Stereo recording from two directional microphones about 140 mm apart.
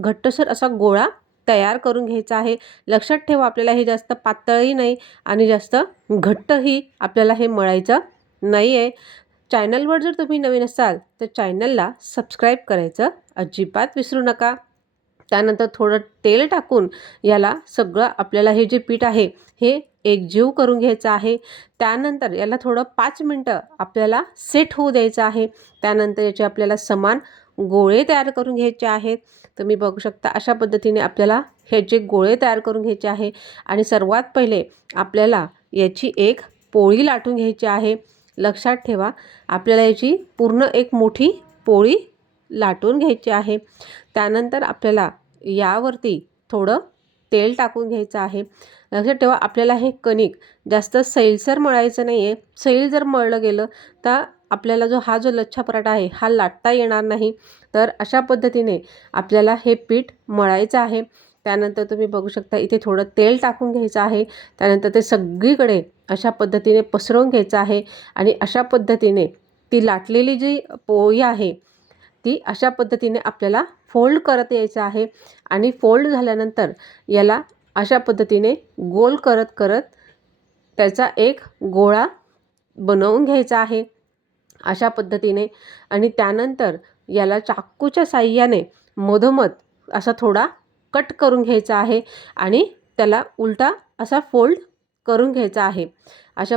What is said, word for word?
घट्टसर असा गोळा तयार करून घ्यायचा आहे। लक्षात ठेवा, आपल्याला हे जास्त पातळही नाही आणि जास्त घट्टही आपल्याला हे मळायचं नाही आहे। चॅनलवर जर तुम्ही नवीन असाल तर चॅनलला सबस्क्राईब करायचं अजिबात विसरू नका। त्यानंतर थोडं तेल टाकून याला सगळं आपल्याला हे जे पीठ आहे हे एकजीव करून घ्यायचं आहे। त्यानंतर याला थोडं पाच मिनटं आपल्याला सेट होऊ द्यायचं आहे। त्यानंतर याचे आपल्याला समान गोळे तयार करून घ्यायचे आहेत। तुम्ही बघू शकता अशा पद्धतीने आपल्याला हे जे गोळे तयार करून घ्यायचे आहे आणि सर्वात पहिले आपल्याला याची एक पोळी लाटून घ्यायची आहे। लक्षात ठेवा, आपल्याला याची पूर्ण एक मोठी पोळी लाटून घ्यायची आहे। त्यानंतर आपल्याला यावरती थोडं तेल टाकून घ्यायचं आहे। लक्षात ठेवा, आपल्याला हे कणिक जास्त सैलसर मळायचं नाही आहे। सैल जर मळलं गेलं तर आपल्याला जो हा जो लच्छा पराठा आहे हा लाटता येणार नाही। तर अशा पद्धतीने आपल्याला हे पीठ मळायचं आहे। त्यानंतर तुम्ही बघू शकता इथे थोडं तेल टाकून घ्यायचं आहे। त्यानंतर ते सगळीकडे अशा पद्धतीने पसरवून घ्यायचं आहे आणि अशा पद्धतीने ती लाटलेली जी पोळी आहे ती अशा पद्धतीने आपल्याला फोल्ड करत यायचं आहे आणि फोल्ड झाल्यानंतर याला अशा पद्धतीने गोल करत करत त्याचा एक गोळा बनवून घ्यायचा आहे अशा पद्धतीने। आणि त्यानंतर याला चाकूच्या साहाय्याने मधोमध असा थोडा कट करून घ्यायचा आहे आणि त्याला उलटा असा फोल्ड करून घ्यायचा आहे। अशा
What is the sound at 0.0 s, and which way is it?
A woman's voice, 35° right (ahead or behind).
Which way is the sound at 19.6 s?
35° right (ahead or behind).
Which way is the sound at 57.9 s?
25° right (ahead or behind).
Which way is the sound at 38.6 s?
40° right (ahead or behind).